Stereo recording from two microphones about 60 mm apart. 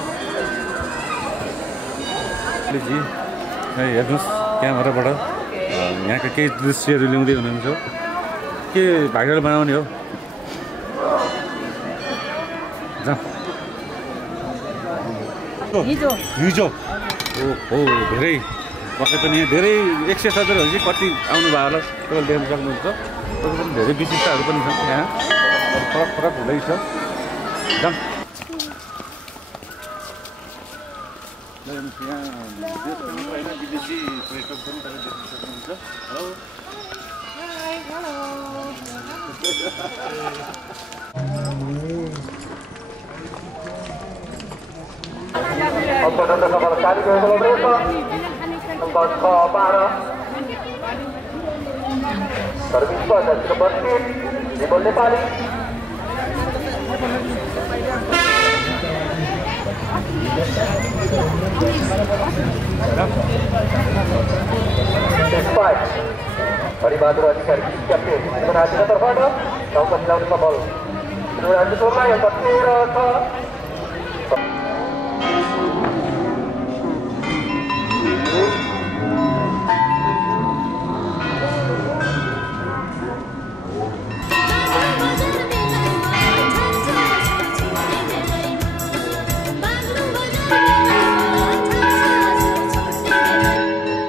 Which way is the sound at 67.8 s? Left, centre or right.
Left.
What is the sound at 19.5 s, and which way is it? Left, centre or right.
Speech, right.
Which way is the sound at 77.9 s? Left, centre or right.
Centre.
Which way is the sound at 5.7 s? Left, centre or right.
Centre.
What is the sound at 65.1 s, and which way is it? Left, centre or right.
Speech, left.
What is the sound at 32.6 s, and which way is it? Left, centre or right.
Speech, centre.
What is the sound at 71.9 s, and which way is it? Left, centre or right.
Speech, centre.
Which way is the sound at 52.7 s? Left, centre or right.
Centre.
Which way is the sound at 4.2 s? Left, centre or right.
Left.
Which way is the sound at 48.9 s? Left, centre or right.
Centre.